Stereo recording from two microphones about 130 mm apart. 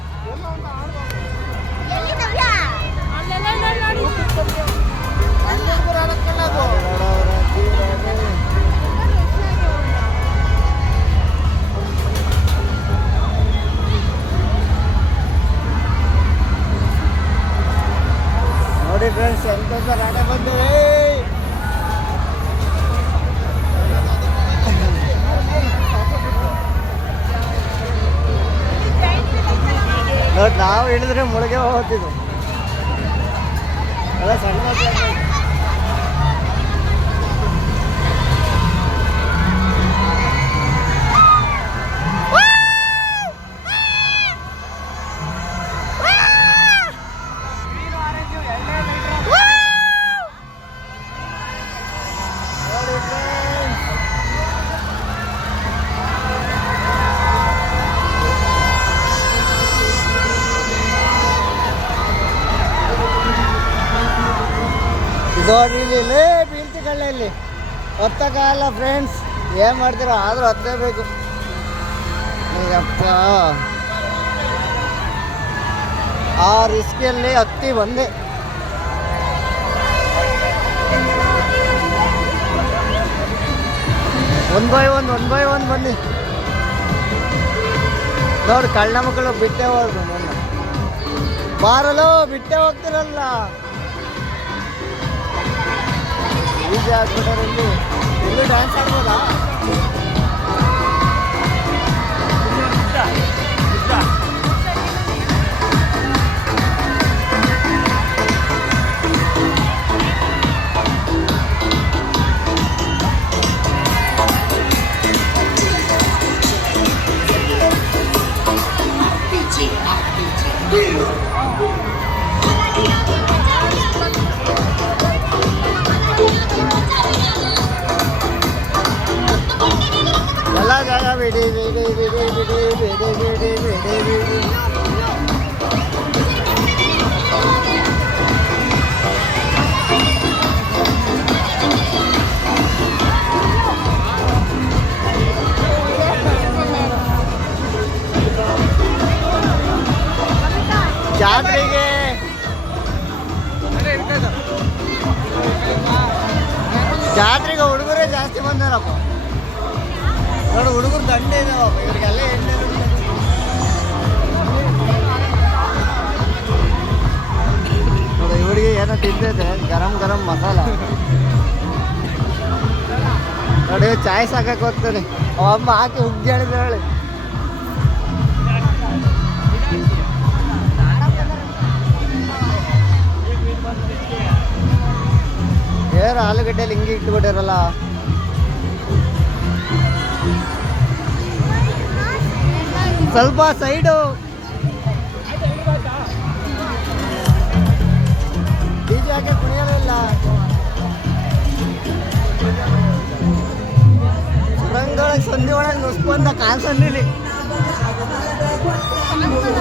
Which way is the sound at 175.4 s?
15° right (ahead or behind).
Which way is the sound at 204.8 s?
30° right (ahead or behind).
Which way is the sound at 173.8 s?
Centre (ahead or behind).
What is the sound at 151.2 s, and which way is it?
Hubbub, centre (ahead or behind).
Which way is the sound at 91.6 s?
25° right (ahead or behind).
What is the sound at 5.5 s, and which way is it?
Speech, 30° left (ahead or behind).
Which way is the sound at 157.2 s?
10° left (ahead or behind).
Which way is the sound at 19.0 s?
25° left (ahead or behind).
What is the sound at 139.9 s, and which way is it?
Music, 25° left (ahead or behind).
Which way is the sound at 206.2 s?
40° right (ahead or behind).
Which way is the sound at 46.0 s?
20° left (ahead or behind).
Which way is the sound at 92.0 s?
40° right (ahead or behind).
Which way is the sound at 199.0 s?
40° left (ahead or behind).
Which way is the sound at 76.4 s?
20° right (ahead or behind).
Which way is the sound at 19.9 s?
45° left (ahead or behind).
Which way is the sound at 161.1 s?
60° left (ahead or behind).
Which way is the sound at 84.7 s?
10° right (ahead or behind).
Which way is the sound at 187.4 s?
40° right (ahead or behind).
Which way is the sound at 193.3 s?
Centre (ahead or behind).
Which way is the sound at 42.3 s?
15° left (ahead or behind).